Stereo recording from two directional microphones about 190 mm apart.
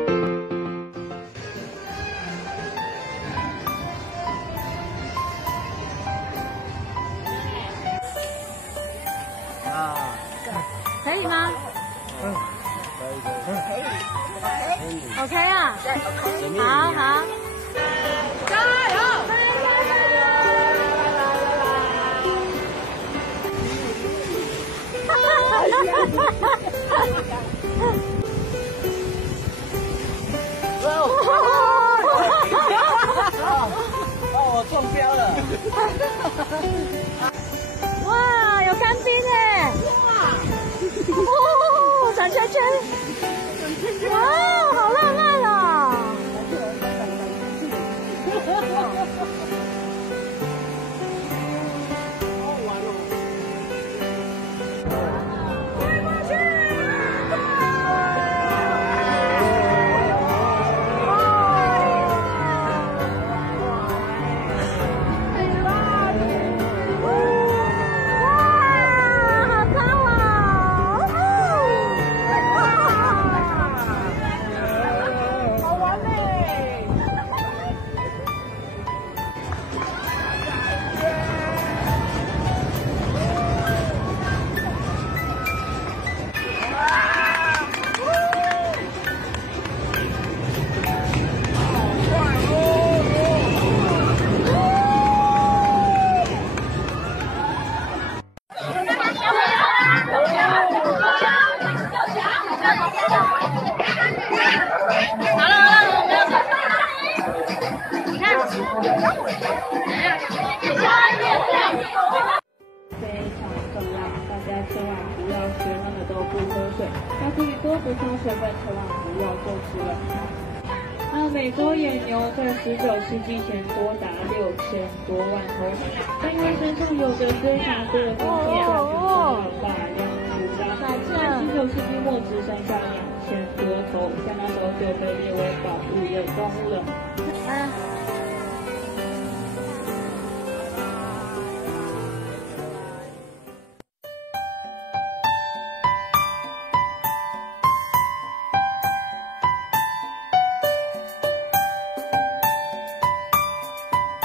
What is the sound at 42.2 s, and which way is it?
Speech, 20° right (ahead or behind).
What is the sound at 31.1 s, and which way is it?
Music, 15° right (ahead or behind).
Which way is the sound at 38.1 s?
20° right (ahead or behind).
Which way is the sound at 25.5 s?
20° right (ahead or behind).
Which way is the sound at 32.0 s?
10° right (ahead or behind).